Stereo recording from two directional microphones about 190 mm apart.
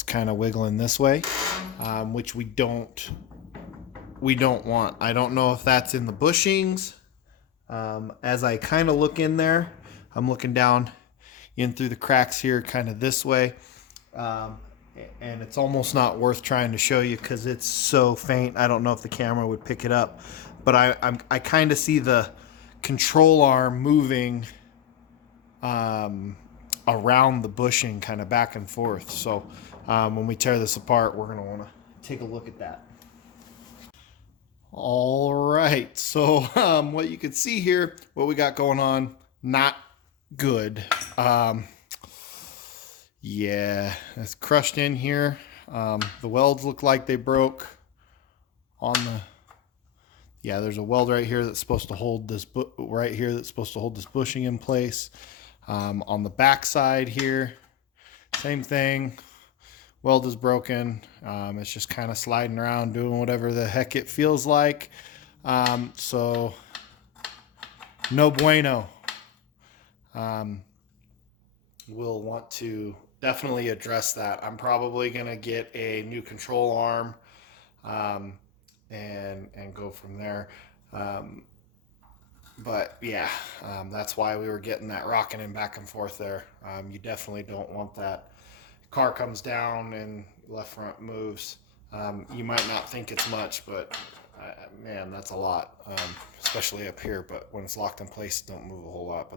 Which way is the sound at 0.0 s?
40° left (ahead or behind).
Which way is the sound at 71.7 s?
55° left (ahead or behind).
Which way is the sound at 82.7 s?
55° left (ahead or behind).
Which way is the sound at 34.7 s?
45° left (ahead or behind).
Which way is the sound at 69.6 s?
45° left (ahead or behind).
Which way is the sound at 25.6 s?
45° left (ahead or behind).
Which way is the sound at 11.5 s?
35° left (ahead or behind).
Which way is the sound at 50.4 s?
50° left (ahead or behind).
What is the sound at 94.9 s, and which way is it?
Speech, 55° left (ahead or behind).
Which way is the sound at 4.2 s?
55° left (ahead or behind).